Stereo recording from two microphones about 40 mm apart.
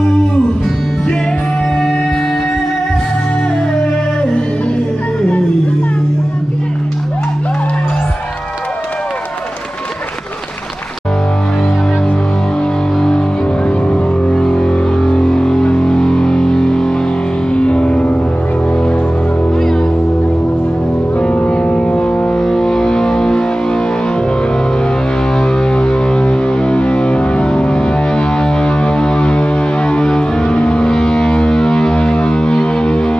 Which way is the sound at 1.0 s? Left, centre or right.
Centre.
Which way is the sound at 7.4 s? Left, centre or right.
Left.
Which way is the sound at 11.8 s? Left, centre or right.
Centre.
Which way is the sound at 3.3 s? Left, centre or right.
Left.